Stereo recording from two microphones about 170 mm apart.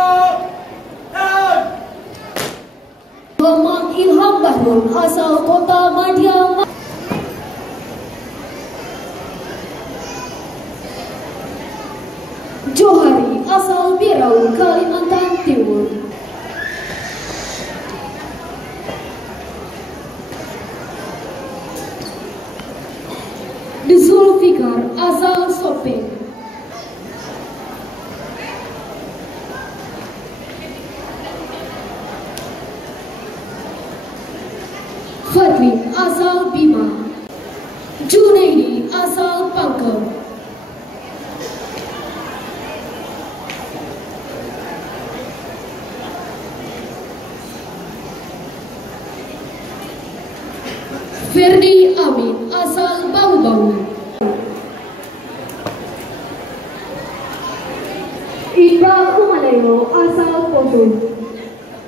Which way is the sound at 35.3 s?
65° left (ahead or behind).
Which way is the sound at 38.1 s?
70° left (ahead or behind).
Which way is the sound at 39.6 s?
65° left (ahead or behind).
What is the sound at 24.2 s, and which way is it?
Female singing, 60° left (ahead or behind).